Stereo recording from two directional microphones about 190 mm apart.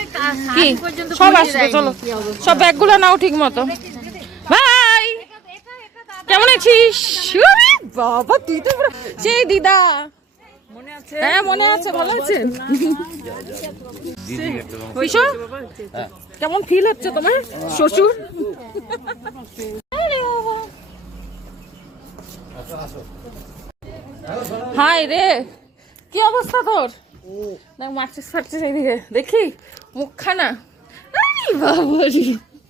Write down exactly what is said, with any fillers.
কি সব আসবে, চলো সব ব্যাগগুলো নাও ঠিক মতো। ভাই কেমন আছিস? বাবা তুই তো সেই দিদা, হ্যাঁ মনে আছে, ভালো আছেন? কেমন ফিল হচ্ছে তোমার শ্বশুর? হাই রে, কি অবস্থা তোর? মারছিস ফাটছিস এইদিকে, দেখি মুখখানা।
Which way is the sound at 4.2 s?
Centre (ahead or behind).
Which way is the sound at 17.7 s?
55° left (ahead or behind).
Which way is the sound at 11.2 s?
5° left (ahead or behind).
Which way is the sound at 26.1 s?
15° left (ahead or behind).